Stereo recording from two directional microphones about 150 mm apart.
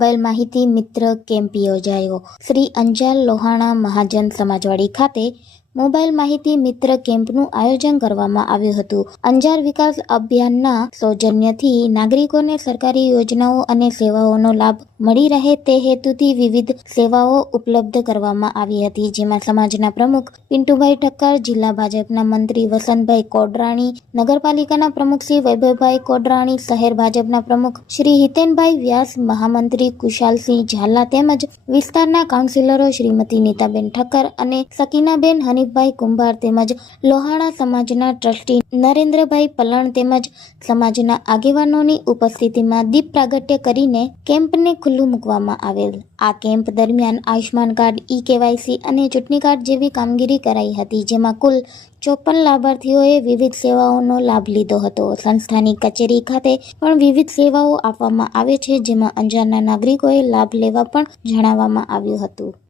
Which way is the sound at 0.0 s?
25° left (ahead or behind).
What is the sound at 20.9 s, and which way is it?
A woman's voice, 30° left (ahead or behind).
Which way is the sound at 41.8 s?
30° left (ahead or behind).